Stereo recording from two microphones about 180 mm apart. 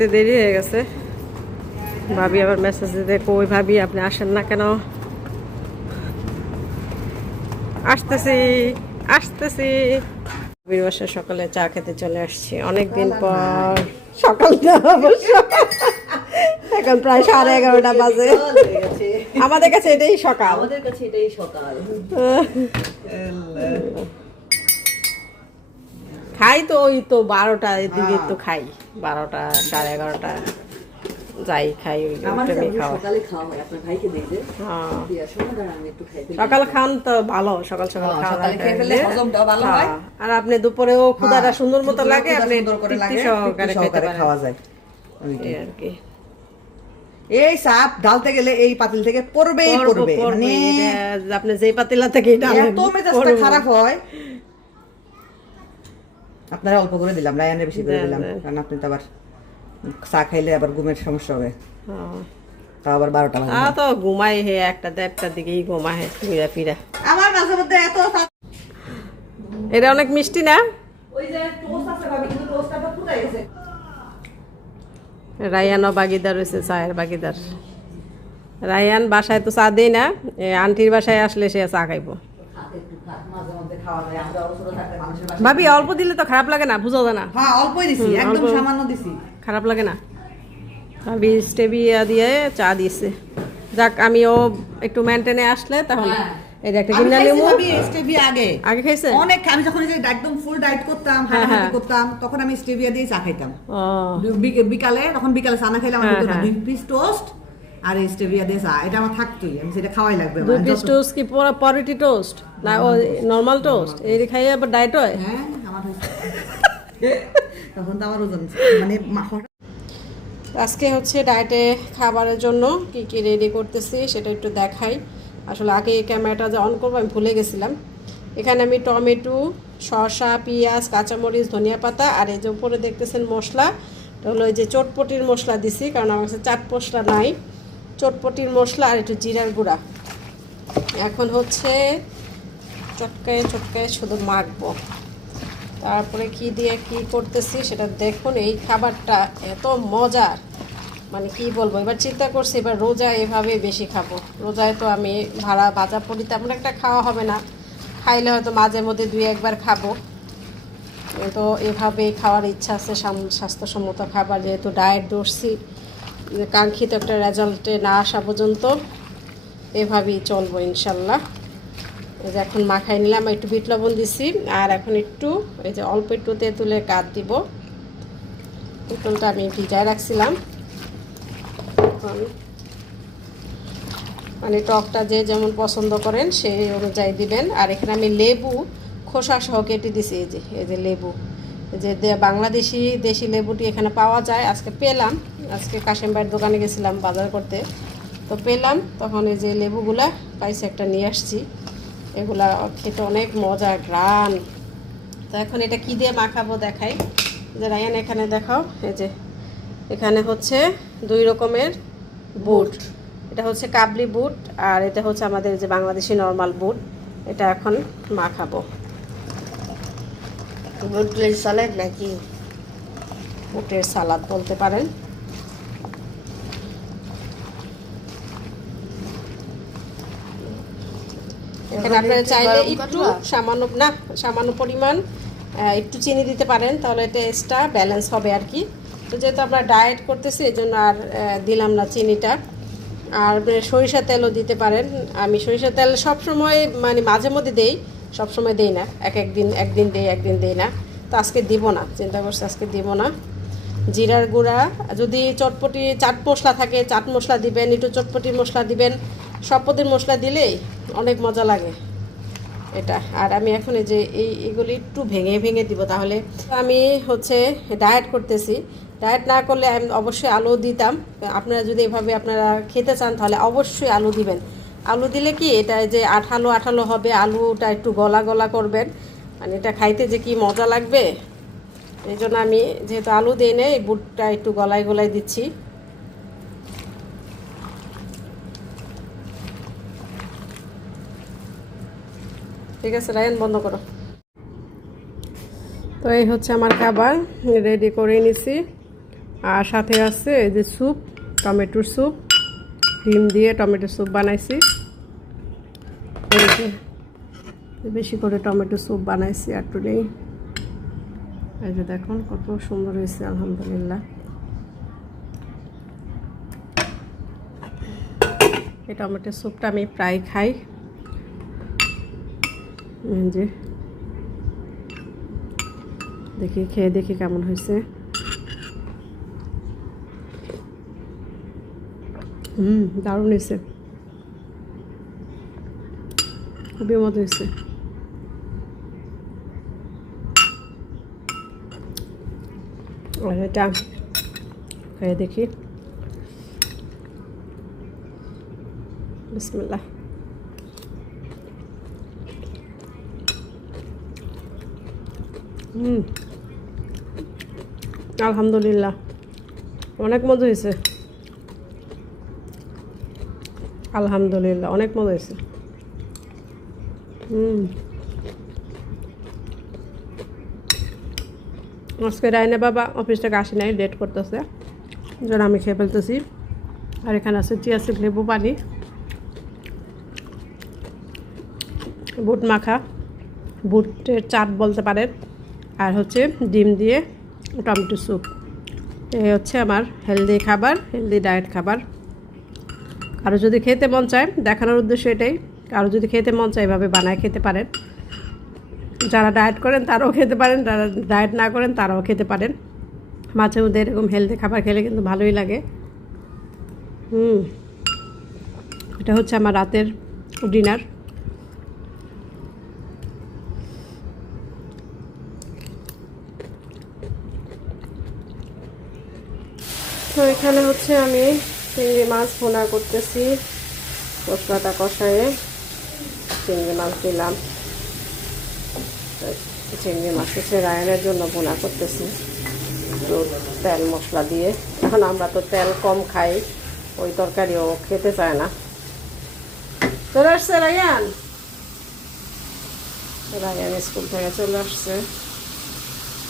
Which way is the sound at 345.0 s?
5° left (ahead or behind).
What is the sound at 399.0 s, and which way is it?
A woman's voice, 5° left (ahead or behind).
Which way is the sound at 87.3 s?
45° left (ahead or behind).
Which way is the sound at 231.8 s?
35° left (ahead or behind).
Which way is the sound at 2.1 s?
10° left (ahead or behind).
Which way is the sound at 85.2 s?
15° right (ahead or behind).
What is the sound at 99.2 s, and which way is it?
A woman's voice, 65° left (ahead or behind).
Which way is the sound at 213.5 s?
15° left (ahead or behind).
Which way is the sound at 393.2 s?
Centre (ahead or behind).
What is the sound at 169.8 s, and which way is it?
A woman's voice, 35° left (ahead or behind).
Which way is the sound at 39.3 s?
60° left (ahead or behind).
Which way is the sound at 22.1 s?
10° left (ahead or behind).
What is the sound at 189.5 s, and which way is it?
A woman's voice, 30° left (ahead or behind).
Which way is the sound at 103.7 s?
25° left (ahead or behind).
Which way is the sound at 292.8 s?
25° left (ahead or behind).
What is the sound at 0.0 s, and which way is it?
Speech, 10° left (ahead or behind).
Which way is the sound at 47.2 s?
80° left.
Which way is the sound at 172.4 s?
30° left (ahead or behind).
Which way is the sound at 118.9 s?
60° left (ahead or behind).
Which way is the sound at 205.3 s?
40° left (ahead or behind).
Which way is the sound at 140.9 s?
35° left (ahead or behind).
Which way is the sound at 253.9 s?
35° left (ahead or behind).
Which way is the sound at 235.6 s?
35° left (ahead or behind).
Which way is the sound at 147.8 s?
35° left (ahead or behind).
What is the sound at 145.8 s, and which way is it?
A woman's voice, 35° left (ahead or behind).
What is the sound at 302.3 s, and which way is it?
Clink, 5° right (ahead or behind).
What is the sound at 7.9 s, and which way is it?
Speech, 10° left (ahead or behind).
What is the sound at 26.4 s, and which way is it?
A woman's voice, 15° left (ahead or behind).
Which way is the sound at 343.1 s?
5° left (ahead or behind).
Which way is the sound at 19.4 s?
10° left (ahead or behind).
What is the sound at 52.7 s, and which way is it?
Speech, 75° left (ahead or behind).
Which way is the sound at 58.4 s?
75° left (ahead or behind).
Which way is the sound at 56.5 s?
85° left.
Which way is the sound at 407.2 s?
Centre (ahead or behind).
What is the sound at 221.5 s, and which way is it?
A woman's voice, 5° right (ahead or behind).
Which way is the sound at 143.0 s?
35° left (ahead or behind).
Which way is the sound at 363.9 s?
Centre (ahead or behind).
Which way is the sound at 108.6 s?
75° left (ahead or behind).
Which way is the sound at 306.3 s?
5° left (ahead or behind).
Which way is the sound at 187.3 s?
30° left (ahead or behind).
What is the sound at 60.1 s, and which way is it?
Speech, 75° left (ahead or behind).